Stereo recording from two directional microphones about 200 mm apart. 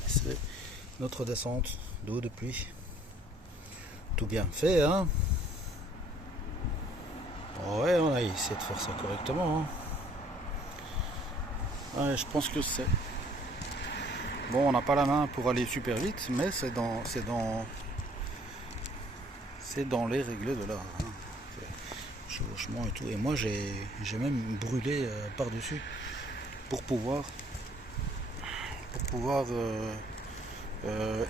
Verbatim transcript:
C'est notre descente d'eau de pluie. Tout bien fait, hein. Ouais, on a essayé de faire ça correctement, hein. Ouais, je pense que c'est... Bon, on n'a pas la main pour aller super vite, mais c'est dans... c'est dans... c'est dans les règles de l'art, hein. Chevauchement et tout. Et moi, j'ai même brûlé euh, par-dessus pour pouvoir... pour pouvoir... Euh, Euh,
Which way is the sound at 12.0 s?
5° right (ahead or behind).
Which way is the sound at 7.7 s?
Centre (ahead or behind).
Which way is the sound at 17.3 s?
10° right (ahead or behind).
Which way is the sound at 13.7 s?
60° left (ahead or behind).